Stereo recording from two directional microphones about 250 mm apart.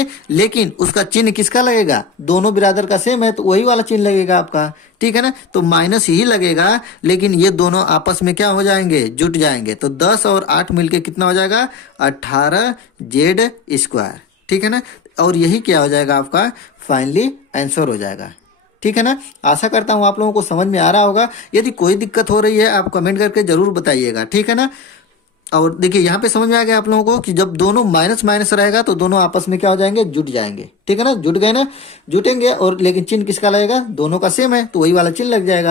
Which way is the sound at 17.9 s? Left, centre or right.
Left.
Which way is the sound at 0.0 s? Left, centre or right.
Left.